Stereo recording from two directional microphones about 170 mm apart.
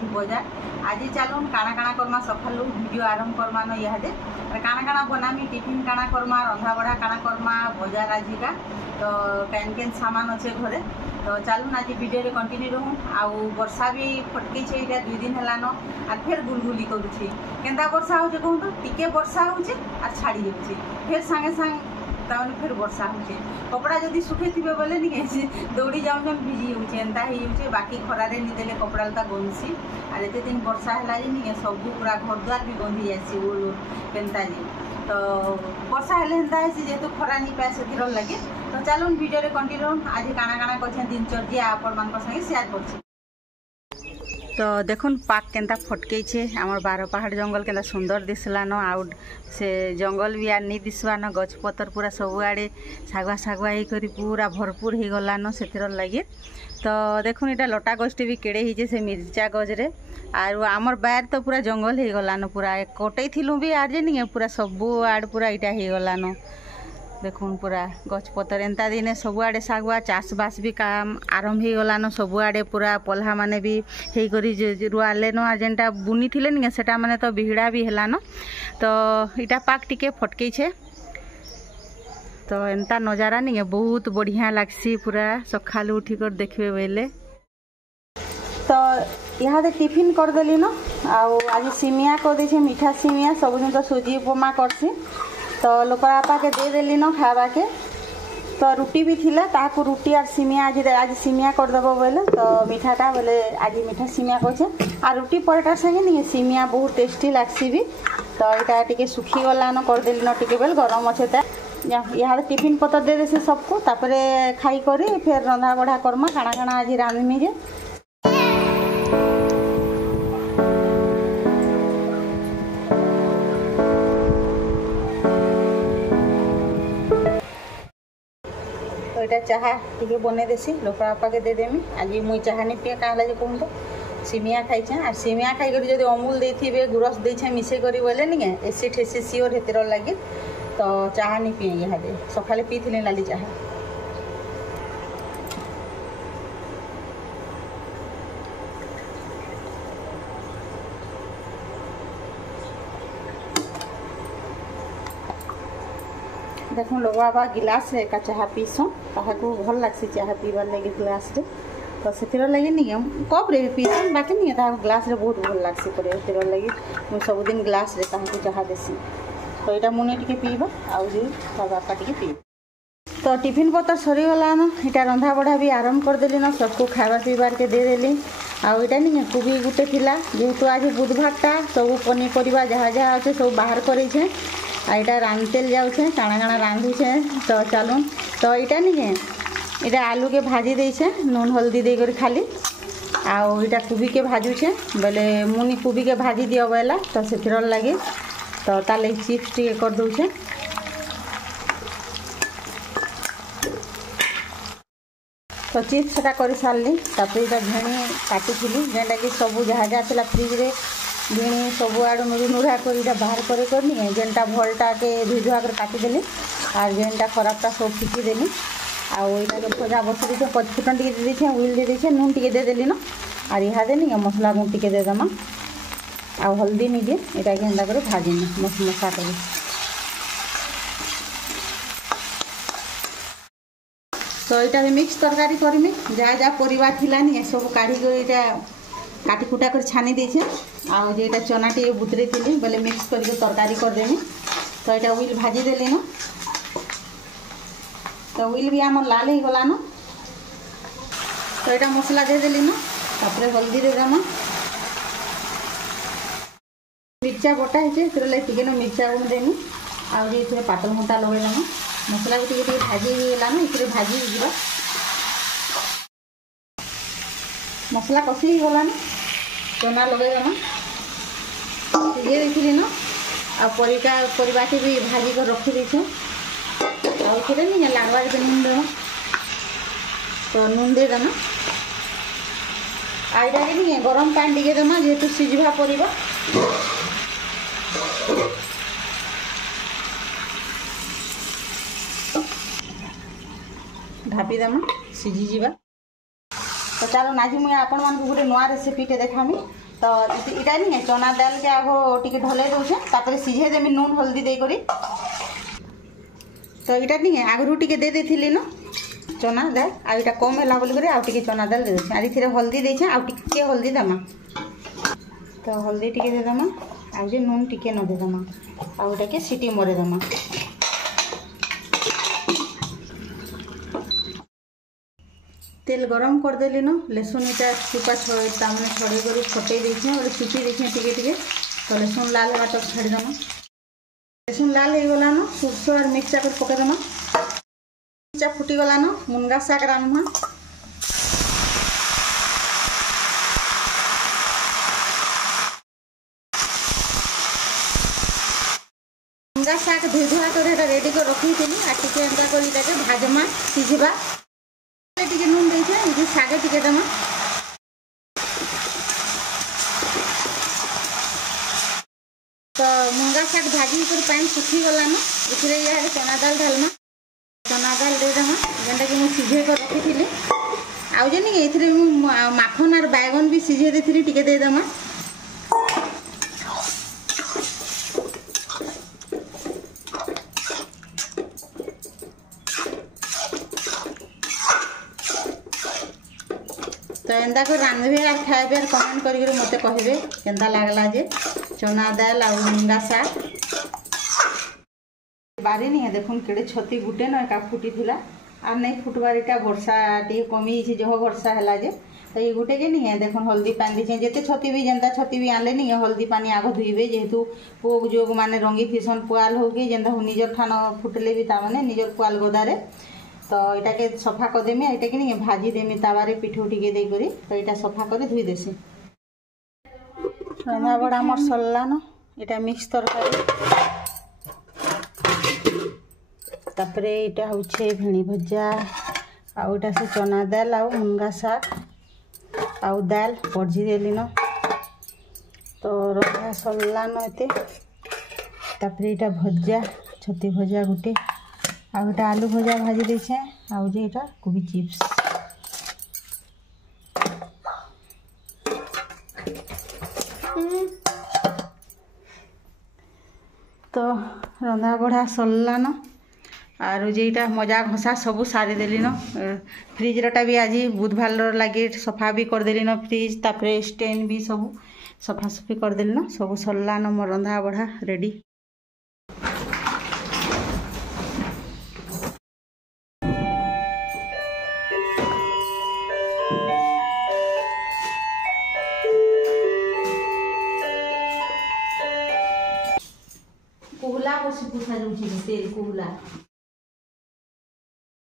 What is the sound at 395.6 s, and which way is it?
Speech, 70° left (ahead or behind).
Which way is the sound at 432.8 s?
5° right (ahead or behind).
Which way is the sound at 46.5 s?
15° left (ahead or behind).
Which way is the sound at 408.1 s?
65° left (ahead or behind).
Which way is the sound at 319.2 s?
65° left (ahead or behind).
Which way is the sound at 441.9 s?
5° right (ahead or behind).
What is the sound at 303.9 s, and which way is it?
A woman's voice, 50° left (ahead or behind).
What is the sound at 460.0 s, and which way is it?
Speech, 30° left (ahead or behind).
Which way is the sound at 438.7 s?
Centre (ahead or behind).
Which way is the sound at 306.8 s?
70° left (ahead or behind).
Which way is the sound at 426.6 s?
5° right (ahead or behind).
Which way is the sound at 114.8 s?
5° left (ahead or behind).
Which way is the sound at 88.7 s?
15° right (ahead or behind).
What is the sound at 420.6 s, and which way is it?
Speech, centre (ahead or behind).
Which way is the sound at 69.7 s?
5° left (ahead or behind).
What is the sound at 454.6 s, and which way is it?
Speech, 20° left (ahead or behind).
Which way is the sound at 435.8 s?
Centre (ahead or behind).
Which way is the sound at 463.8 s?
20° left (ahead or behind).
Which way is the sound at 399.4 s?
75° left (ahead or behind).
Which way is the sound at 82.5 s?
5° left (ahead or behind).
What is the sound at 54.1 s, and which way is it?
Speech, 5° right (ahead or behind).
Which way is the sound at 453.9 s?
Centre (ahead or behind).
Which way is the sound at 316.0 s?
65° left (ahead or behind).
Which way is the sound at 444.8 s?
5° right (ahead or behind).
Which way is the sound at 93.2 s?
10° right (ahead or behind).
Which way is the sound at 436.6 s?
Centre (ahead or behind).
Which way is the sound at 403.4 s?
70° left (ahead or behind).